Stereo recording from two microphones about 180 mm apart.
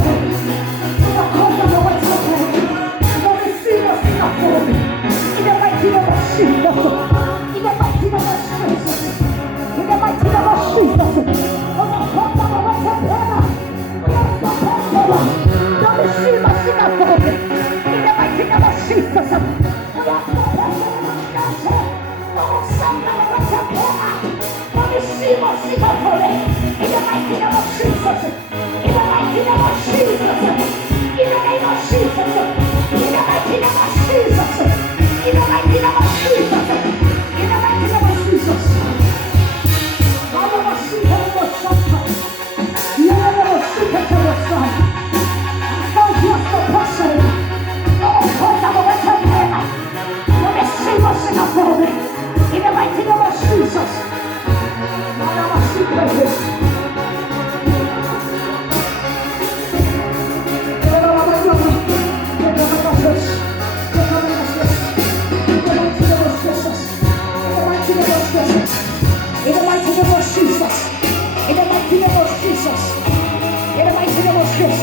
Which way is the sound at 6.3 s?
50° right (ahead or behind).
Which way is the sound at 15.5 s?
70° right (ahead or behind).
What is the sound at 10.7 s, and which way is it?
Music, 35° right (ahead or behind).